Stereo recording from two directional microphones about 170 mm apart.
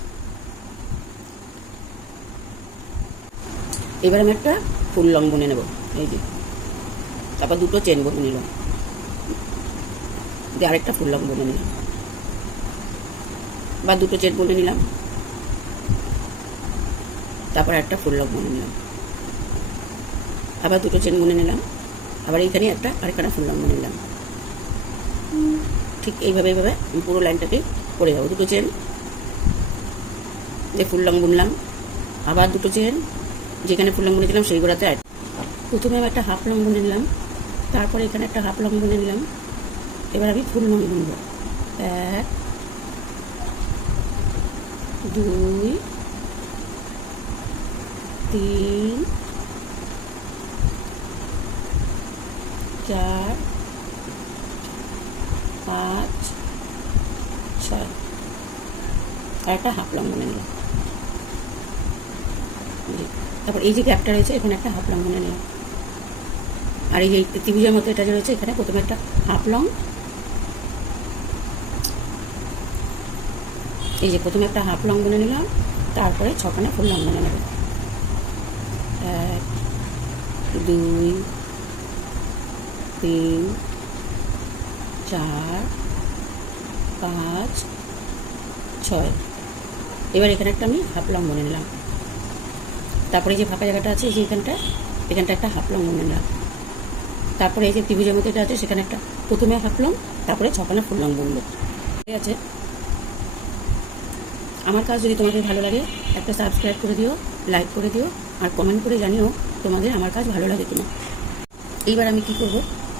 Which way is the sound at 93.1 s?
40° right (ahead or behind).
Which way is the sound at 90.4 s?
45° right (ahead or behind).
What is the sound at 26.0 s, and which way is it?
Speech, 40° right (ahead or behind).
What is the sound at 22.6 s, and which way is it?
Speech, 45° right (ahead or behind).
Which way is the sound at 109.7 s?
45° right (ahead or behind).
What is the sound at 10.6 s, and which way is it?
Speech, 45° right (ahead or behind).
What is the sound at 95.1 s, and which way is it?
Speech, 45° right (ahead or behind).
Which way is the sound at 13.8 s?
40° right (ahead or behind).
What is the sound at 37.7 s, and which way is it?
Speech, 45° right (ahead or behind).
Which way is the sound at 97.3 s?
45° right (ahead or behind).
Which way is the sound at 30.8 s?
45° right (ahead or behind).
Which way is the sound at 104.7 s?
40° right (ahead or behind).